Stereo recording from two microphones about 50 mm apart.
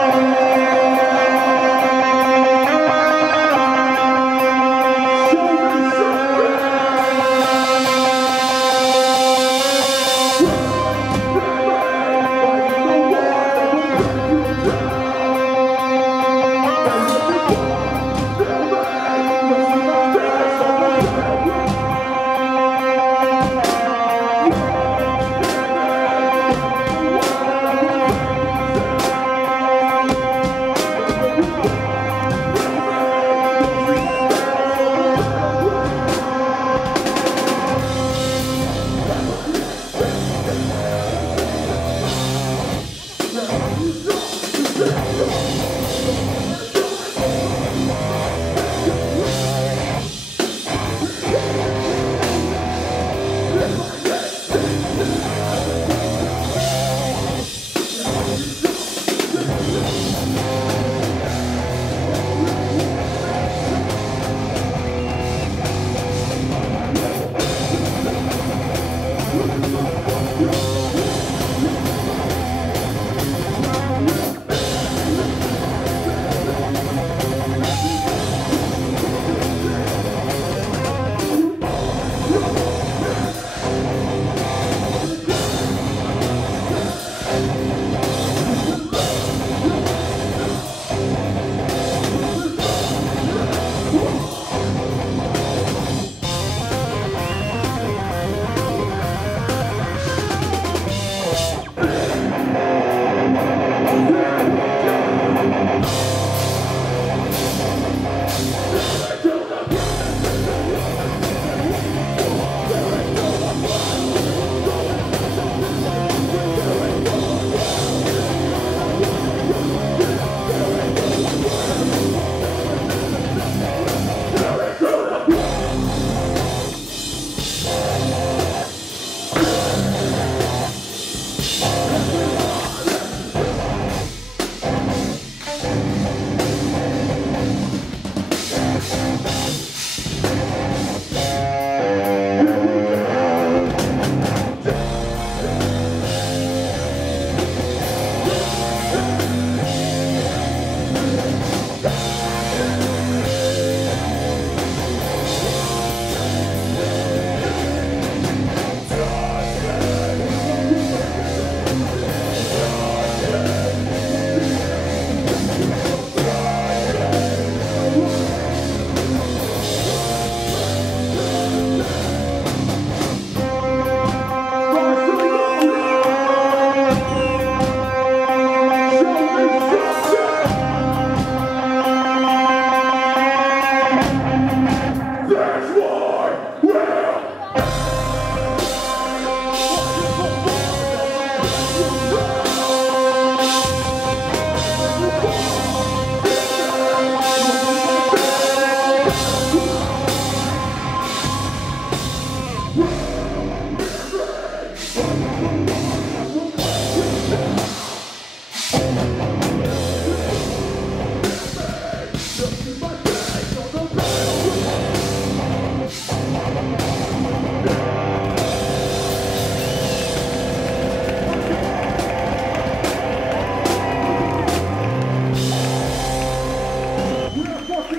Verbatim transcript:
fucking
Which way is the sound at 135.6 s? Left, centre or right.
Centre.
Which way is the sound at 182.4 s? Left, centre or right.
Centre.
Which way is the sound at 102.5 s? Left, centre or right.
Centre.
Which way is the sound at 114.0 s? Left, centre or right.
Centre.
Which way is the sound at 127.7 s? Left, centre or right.
Centre.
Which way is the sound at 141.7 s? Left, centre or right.
Centre.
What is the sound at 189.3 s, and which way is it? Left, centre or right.
Music, centre.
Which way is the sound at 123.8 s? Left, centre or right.
Centre.